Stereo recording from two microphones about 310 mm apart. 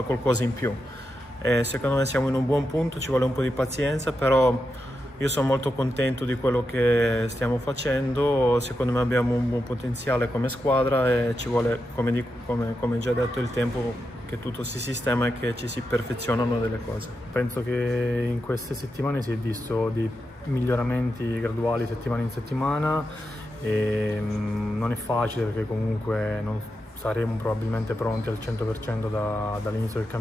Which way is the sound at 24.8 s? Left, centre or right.
Centre.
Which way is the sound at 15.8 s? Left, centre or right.
Centre.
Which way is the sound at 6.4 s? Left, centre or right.
Centre.